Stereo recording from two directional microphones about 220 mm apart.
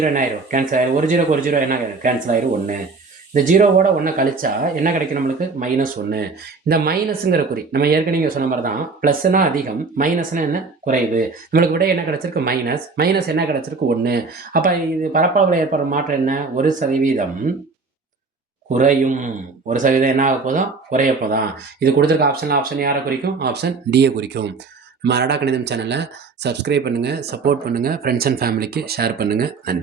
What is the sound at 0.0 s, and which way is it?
Speech, 35° right (ahead or behind).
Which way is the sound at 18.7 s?
35° right (ahead or behind).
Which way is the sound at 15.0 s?
40° right (ahead or behind).